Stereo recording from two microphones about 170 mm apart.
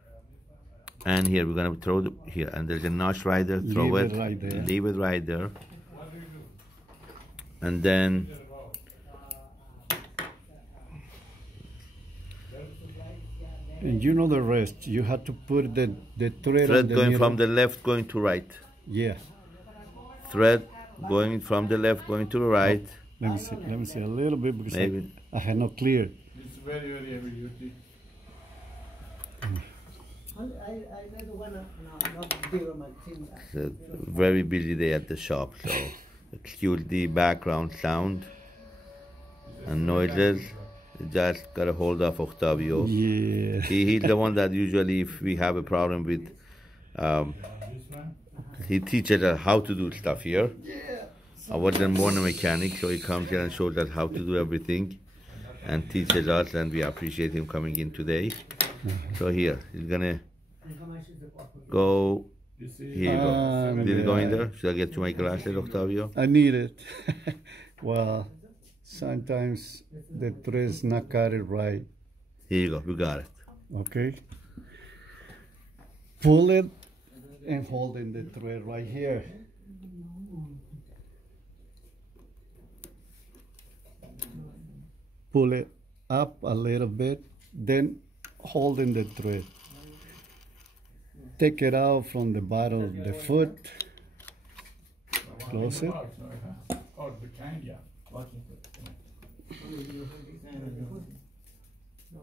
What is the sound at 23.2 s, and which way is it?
Speech, 60° right (ahead or behind).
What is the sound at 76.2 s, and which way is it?
Speech, 90° right.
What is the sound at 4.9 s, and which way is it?
Speech, 5° right (ahead or behind).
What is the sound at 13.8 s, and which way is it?
Speech, 50° right (ahead or behind).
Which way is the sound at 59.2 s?
Centre (ahead or behind).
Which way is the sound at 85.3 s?
65° right (ahead or behind).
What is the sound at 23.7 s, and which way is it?
Speech, 45° right (ahead or behind).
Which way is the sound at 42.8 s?
60° right (ahead or behind).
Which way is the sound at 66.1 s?
80° right.